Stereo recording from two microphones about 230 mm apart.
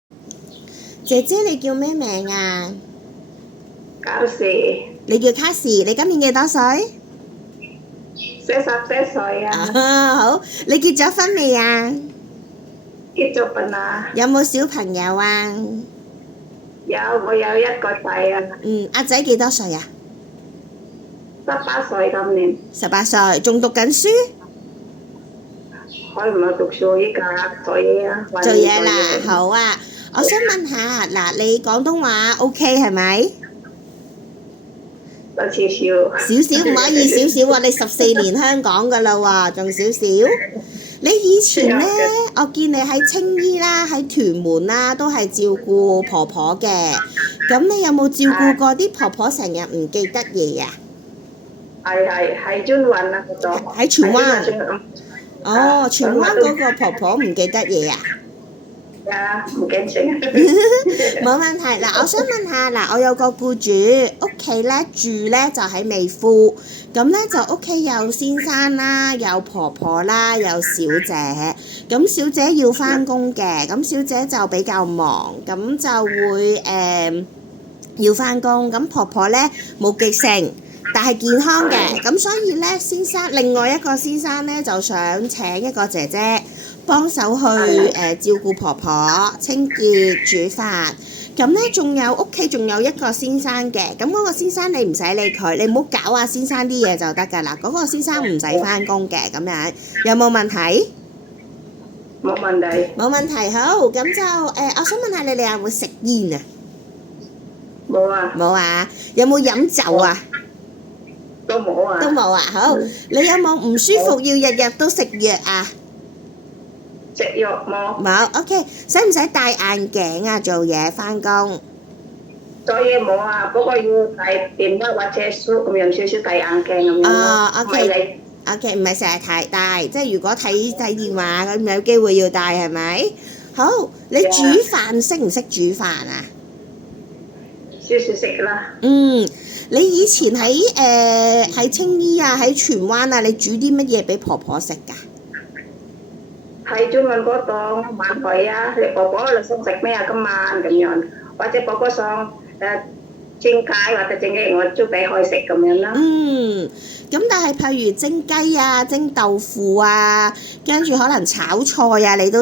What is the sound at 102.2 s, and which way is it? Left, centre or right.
A woman's voice, centre.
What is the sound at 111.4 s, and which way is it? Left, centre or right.
A woman's voice, centre.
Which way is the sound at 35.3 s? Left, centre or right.
Centre.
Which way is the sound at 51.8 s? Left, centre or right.
Centre.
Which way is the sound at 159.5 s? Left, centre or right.
Right.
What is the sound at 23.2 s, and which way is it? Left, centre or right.
Speech, centre.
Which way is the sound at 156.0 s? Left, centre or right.
Right.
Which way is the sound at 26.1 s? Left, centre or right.
Centre.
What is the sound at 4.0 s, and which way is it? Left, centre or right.
A woman's voice, centre.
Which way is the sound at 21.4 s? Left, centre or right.
Centre.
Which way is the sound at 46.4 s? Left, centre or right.
Right.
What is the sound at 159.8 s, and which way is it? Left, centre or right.
A woman's voice, centre.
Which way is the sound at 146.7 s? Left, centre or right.
Centre.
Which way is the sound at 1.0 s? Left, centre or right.
Centre.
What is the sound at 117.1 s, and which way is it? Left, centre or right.
Speech, centre.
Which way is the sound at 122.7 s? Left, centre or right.
Centre.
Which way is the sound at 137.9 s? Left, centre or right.
Centre.